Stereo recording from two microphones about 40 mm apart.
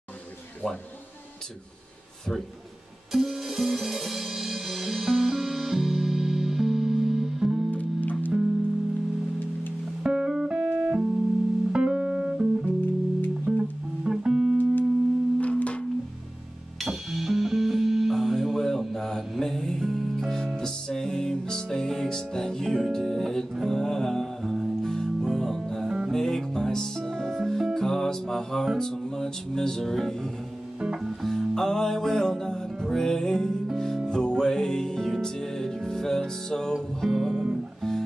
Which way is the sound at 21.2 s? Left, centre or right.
Centre.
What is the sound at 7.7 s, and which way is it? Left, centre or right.
Music, left.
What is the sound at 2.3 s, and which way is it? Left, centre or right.
A man's voice, centre.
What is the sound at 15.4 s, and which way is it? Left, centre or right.
Music, left.